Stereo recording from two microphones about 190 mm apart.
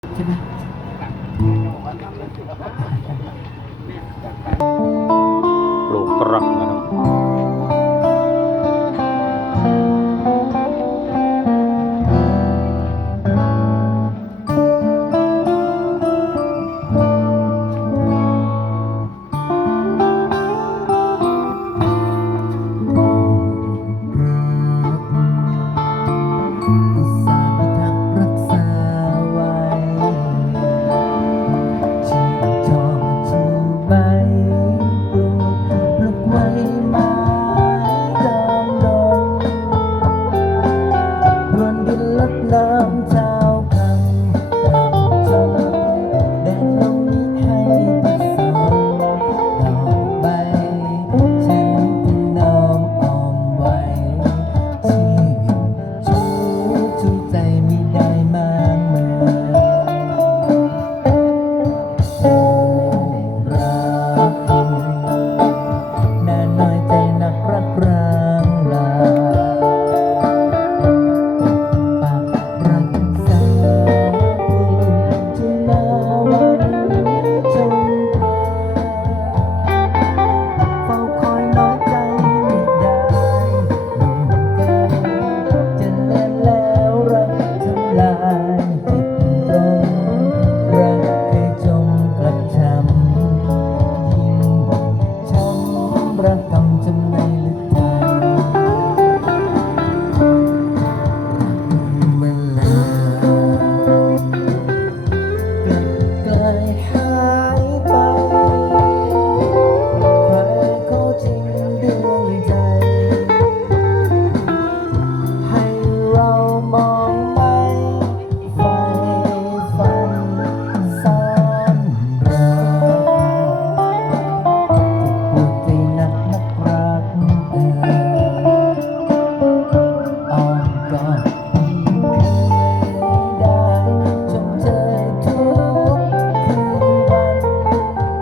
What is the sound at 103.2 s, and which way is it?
Music, 60° left (ahead or behind).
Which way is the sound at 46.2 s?
35° left (ahead or behind).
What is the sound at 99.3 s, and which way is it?
Music, 55° left (ahead or behind).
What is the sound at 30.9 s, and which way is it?
Music, 25° left (ahead or behind).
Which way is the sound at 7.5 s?
25° left (ahead or behind).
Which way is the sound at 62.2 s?
35° left (ahead or behind).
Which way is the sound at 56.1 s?
30° left (ahead or behind).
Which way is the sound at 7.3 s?
10° left (ahead or behind).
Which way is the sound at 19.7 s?
55° left (ahead or behind).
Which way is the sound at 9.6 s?
25° left (ahead or behind).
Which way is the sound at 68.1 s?
5° left (ahead or behind).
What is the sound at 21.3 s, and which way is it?
Music, 60° left (ahead or behind).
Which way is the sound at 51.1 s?
35° left (ahead or behind).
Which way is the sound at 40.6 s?
15° left (ahead or behind).